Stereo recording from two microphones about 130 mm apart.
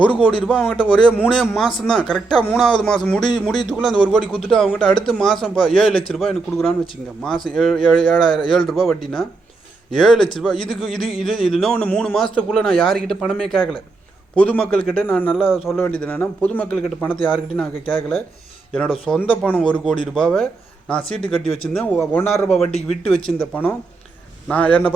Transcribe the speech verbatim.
ஒரு கோடி ரூபா அவங்ககிட்ட ஒரே மூணே மாதம் தான், கரெக்டாக மூணாவது மாதம் முடி முடியத்துக்குள்ளே அந்த ஒரு கோடி கொடுத்துட்டு அவங்ககிட்ட அடுத்த மாதம் இப்போ ஏழு லட்ச ரூபா எனக்கு கொடுக்குறான்னு வச்சுக்கோங்க. மாதம் ஏழு ஏழு ஏழாயிரம் ஏழு ரூபா வட்டினா ஏழு லட்ச ரூபா. இதுக்கு இது இது இதுனா ஒன்று மூணு மாதத்துக்குள்ளே நான் யாருக்கிட்ட பணமே கேட்கல. பொதுமக்கள்கிட்ட நான் நல்லா சொல்ல வேண்டியது என்னென்னா, பொதுமக்கள்கிட்ட பணத்தை யாருக்கிட்டையும் நான் கேட்கல. என்னோடய சொந்த பணம் ஒரு கோடி ரூபாவை நான் சீட்டு கட்டி வச்சுருந்தேன். ஒன்றாயிரம் ரூபா வட்டிக்கு விட்டு வச்சுருந்த பணம் நான் என்னை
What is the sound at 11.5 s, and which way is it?
A man's voice, 5° left (ahead or behind).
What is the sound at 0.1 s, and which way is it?
A man's voice, 40° left (ahead or behind).